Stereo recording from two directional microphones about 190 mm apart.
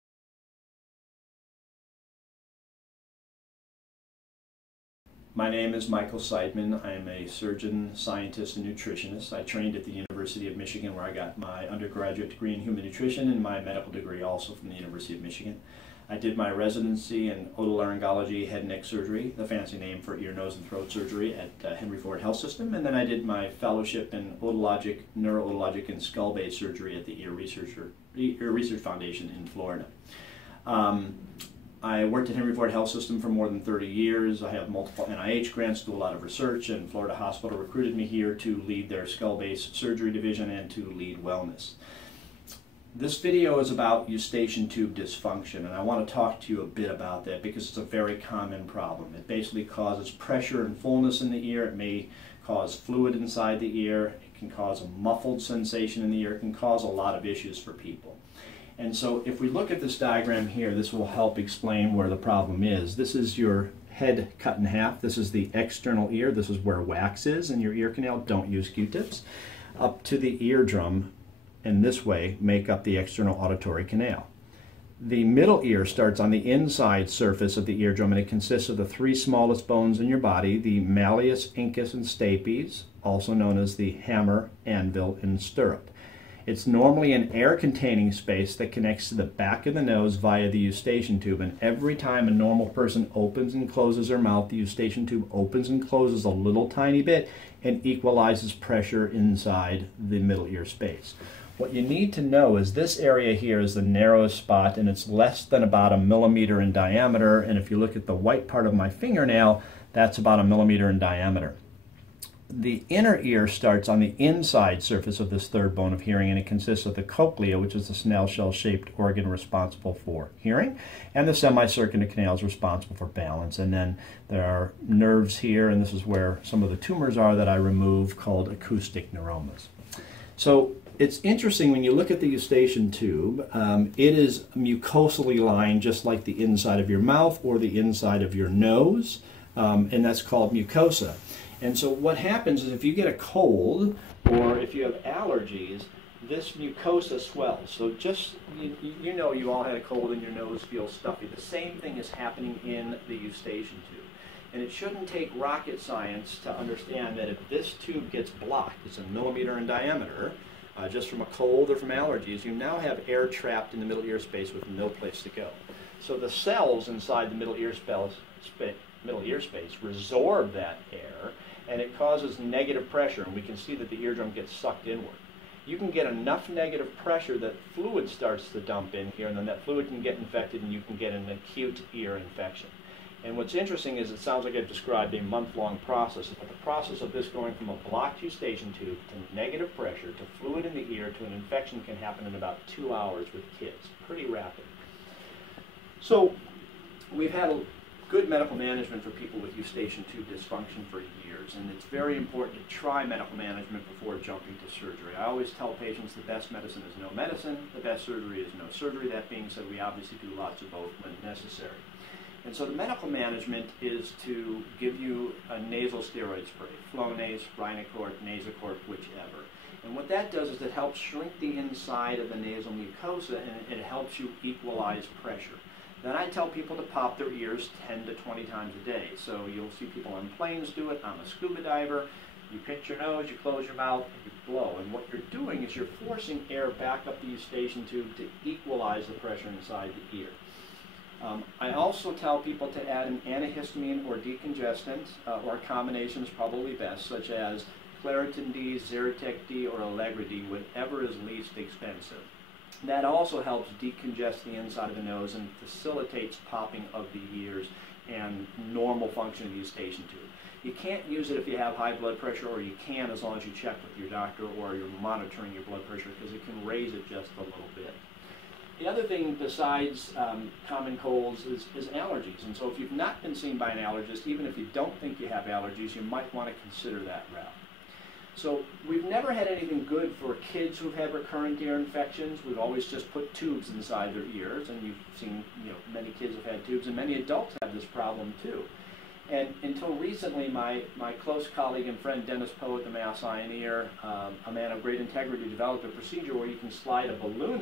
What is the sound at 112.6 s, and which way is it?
Speech, 50° right (ahead or behind).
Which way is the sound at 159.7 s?
65° right (ahead or behind).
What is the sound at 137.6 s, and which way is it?
Speech, 45° right (ahead or behind).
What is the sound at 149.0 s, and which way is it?
Speech, 15° right (ahead or behind).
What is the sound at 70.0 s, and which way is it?
Speech, 45° right (ahead or behind).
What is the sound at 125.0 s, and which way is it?
Speech, 50° right (ahead or behind).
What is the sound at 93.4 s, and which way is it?
Speech, 50° right (ahead or behind).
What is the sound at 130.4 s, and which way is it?
Speech, 55° right (ahead or behind).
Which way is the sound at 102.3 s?
40° right (ahead or behind).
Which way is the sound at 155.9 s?
10° right (ahead or behind).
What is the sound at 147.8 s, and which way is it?
Speech, 35° right (ahead or behind).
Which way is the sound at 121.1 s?
50° right (ahead or behind).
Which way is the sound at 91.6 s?
55° right (ahead or behind).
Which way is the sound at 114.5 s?
50° right (ahead or behind).